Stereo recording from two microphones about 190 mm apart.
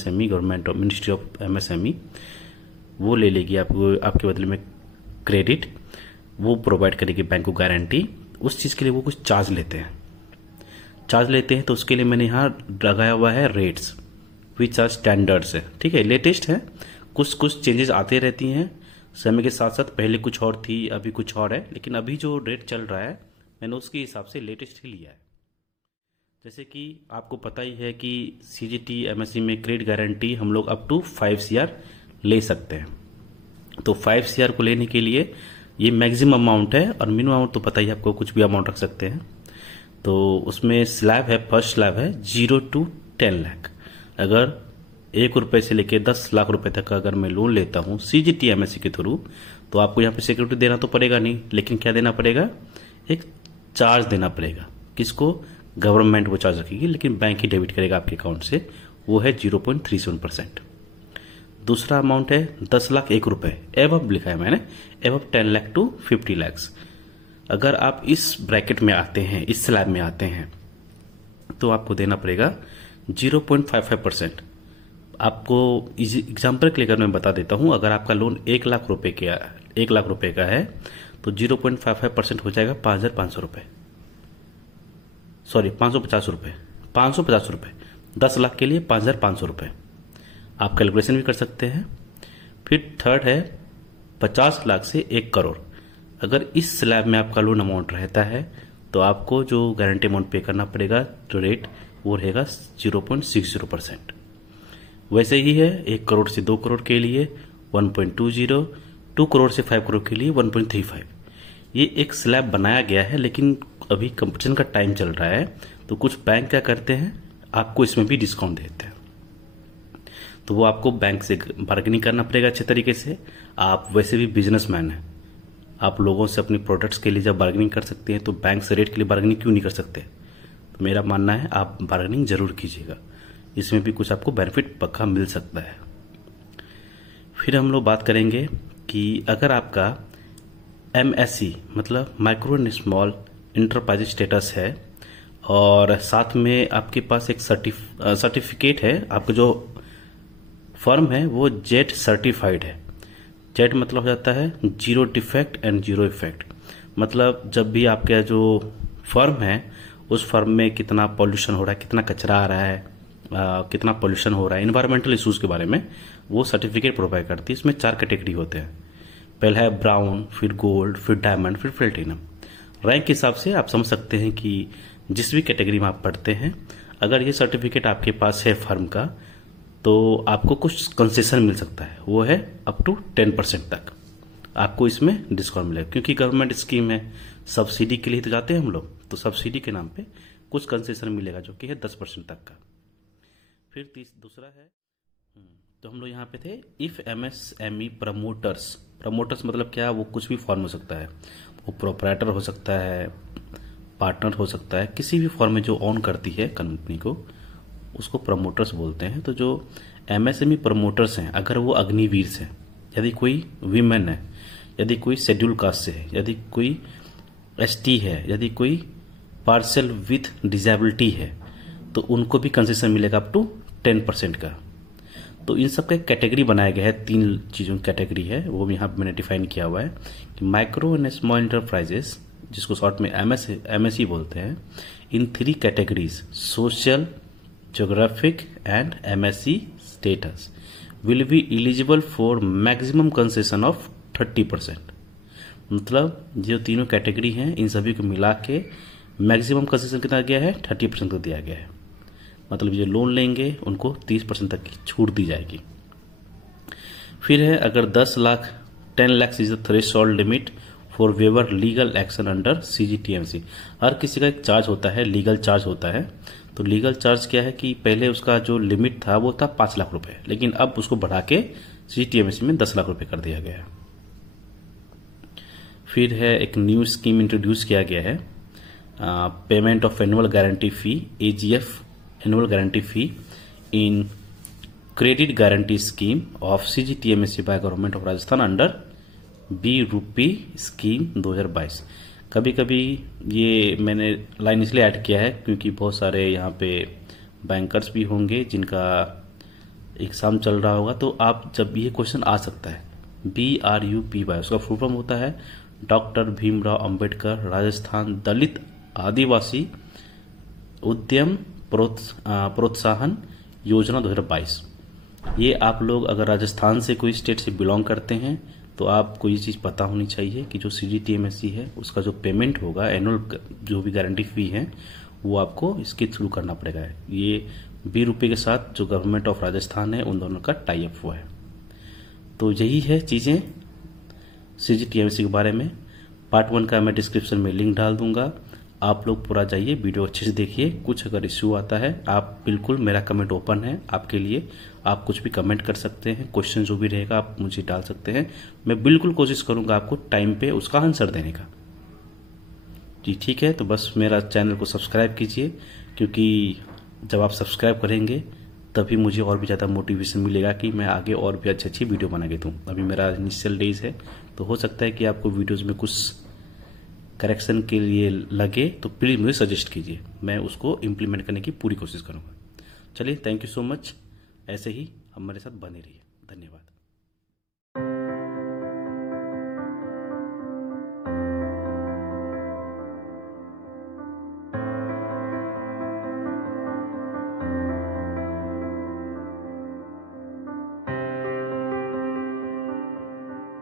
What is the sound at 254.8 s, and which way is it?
Speech, 30° left (ahead or behind).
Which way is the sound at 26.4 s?
35° left (ahead or behind).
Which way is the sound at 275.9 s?
30° left (ahead or behind).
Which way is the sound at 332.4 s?
30° left (ahead or behind).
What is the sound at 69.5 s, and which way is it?
Speech, 40° left (ahead or behind).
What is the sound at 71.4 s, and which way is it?
Speech, 35° left (ahead or behind).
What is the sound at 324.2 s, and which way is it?
Speech, 30° left (ahead or behind).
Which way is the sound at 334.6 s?
30° left (ahead or behind).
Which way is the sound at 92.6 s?
35° left (ahead or behind).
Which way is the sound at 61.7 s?
35° left (ahead or behind).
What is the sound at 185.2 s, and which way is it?
Speech, 35° left (ahead or behind).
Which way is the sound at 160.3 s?
35° left (ahead or behind).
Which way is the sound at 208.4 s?
30° left (ahead or behind).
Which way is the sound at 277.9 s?
30° left (ahead or behind).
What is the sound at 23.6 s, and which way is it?
Speech, 35° left (ahead or behind).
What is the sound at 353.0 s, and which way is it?
Speech, 35° left (ahead or behind).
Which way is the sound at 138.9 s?
35° left (ahead or behind).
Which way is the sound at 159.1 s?
35° left (ahead or behind).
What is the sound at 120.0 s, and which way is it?
Speech, 35° left (ahead or behind).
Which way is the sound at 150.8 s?
35° left (ahead or behind).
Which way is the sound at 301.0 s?
30° left (ahead or behind).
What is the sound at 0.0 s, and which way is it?
Speech, 35° left (ahead or behind).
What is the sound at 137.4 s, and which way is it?
A man's voice, 35° left (ahead or behind).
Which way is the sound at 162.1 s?
35° left (ahead or behind).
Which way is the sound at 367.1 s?
30° left (ahead or behind).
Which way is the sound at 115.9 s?
35° left (ahead or behind).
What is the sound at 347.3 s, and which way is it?
Speech, 30° left (ahead or behind).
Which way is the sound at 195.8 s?
30° left (ahead or behind).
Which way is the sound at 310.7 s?
30° left (ahead or behind).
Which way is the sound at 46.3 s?
35° left (ahead or behind).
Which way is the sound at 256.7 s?
30° left (ahead or behind).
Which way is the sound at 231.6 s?
30° left (ahead or behind).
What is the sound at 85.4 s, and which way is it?
A man's voice, 35° left (ahead or behind).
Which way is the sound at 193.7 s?
35° left (ahead or behind).